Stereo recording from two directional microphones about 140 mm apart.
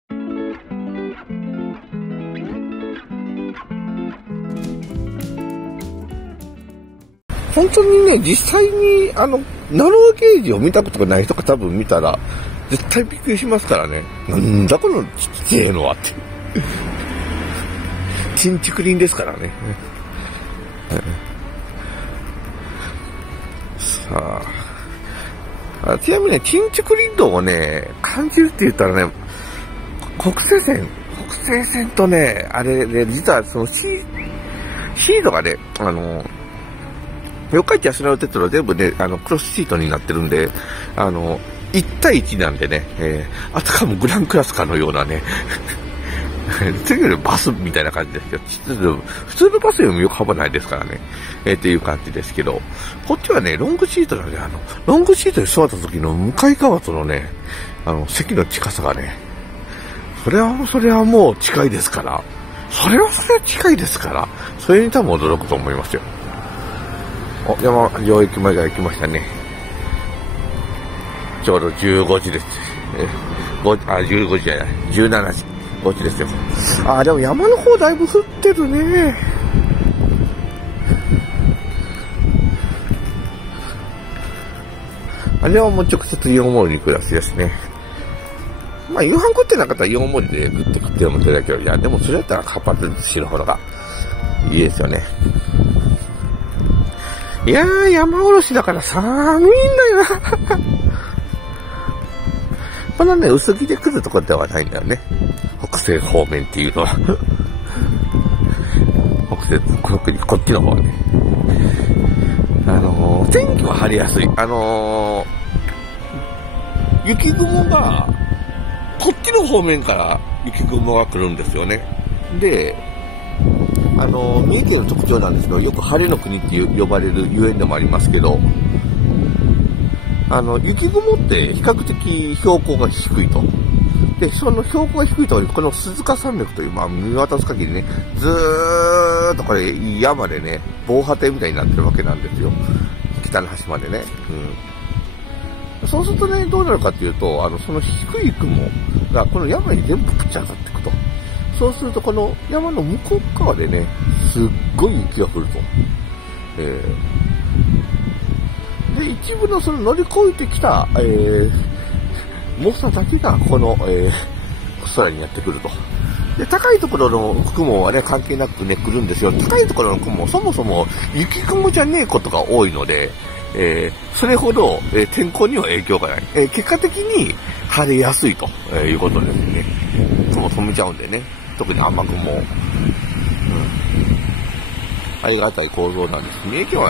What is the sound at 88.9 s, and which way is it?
Speech, 30° right (ahead or behind).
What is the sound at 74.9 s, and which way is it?
Speech, 15° right (ahead or behind).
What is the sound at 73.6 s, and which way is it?
Speech, centre (ahead or behind).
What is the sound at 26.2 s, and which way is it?
Speech, 35° right (ahead or behind).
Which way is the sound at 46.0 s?
Centre (ahead or behind).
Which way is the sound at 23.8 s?
30° right (ahead or behind).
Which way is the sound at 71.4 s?
10° right (ahead or behind).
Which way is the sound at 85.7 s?
35° right (ahead or behind).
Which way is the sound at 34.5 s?
10° right (ahead or behind).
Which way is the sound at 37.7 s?
5° right (ahead or behind).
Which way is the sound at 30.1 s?
10° right (ahead or behind).